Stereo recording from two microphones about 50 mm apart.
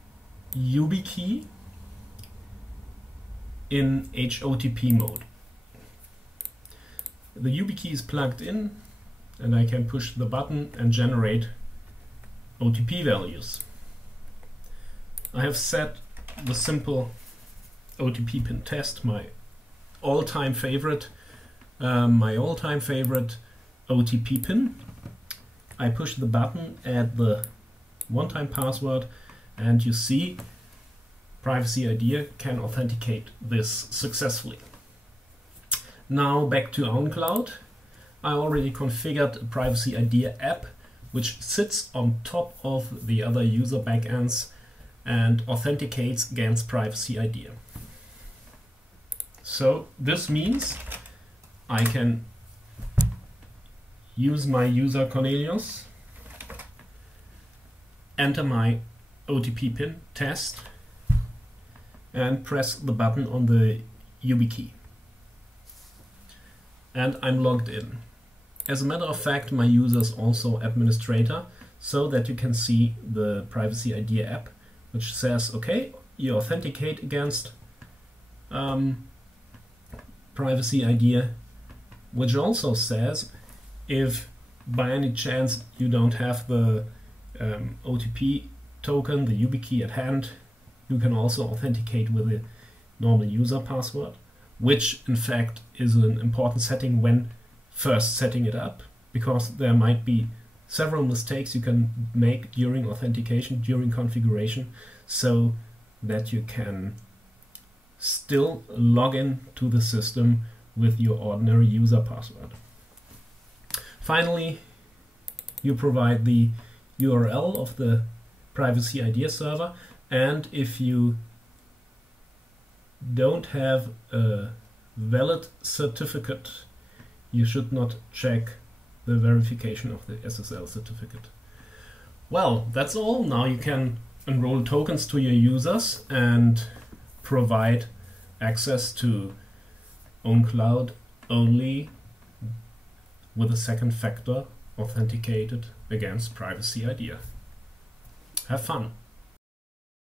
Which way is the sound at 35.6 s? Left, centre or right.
Right.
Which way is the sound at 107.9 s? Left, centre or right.
Right.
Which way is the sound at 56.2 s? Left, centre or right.
Right.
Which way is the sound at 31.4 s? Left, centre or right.
Centre.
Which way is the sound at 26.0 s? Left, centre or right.
Right.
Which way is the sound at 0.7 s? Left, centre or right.
Centre.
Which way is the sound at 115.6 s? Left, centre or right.
Right.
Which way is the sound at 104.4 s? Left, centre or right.
Right.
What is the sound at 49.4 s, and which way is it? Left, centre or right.
Computer keyboard, centre.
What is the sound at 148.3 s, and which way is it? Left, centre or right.
Speech, centre.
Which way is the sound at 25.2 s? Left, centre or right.
Centre.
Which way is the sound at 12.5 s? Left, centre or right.
Centre.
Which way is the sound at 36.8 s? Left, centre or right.
Centre.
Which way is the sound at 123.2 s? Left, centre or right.
Right.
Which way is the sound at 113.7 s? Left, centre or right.
Centre.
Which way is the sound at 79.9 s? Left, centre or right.
Right.